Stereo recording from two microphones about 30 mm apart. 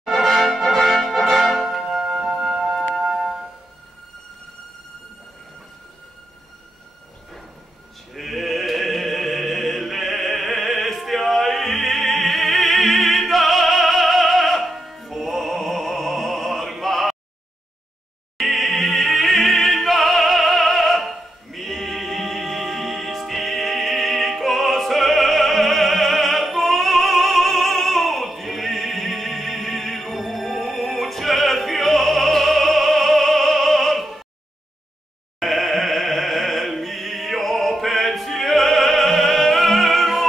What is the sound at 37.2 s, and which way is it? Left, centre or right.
Opera, centre.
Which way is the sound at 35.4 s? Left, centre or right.
Centre.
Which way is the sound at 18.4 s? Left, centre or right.
Centre.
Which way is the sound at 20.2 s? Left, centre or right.
Centre.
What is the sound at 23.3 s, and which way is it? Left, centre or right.
Opera, centre.